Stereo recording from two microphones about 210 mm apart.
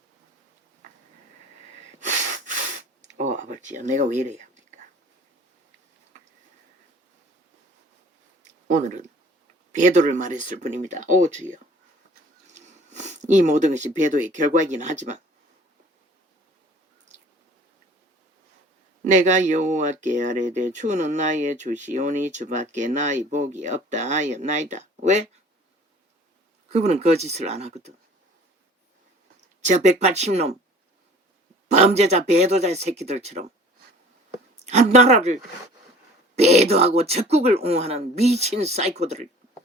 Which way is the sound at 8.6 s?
35° right (ahead or behind).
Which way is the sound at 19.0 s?
35° right (ahead or behind).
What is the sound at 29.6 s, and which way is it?
Speech, 35° right (ahead or behind).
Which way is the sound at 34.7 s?
35° right (ahead or behind).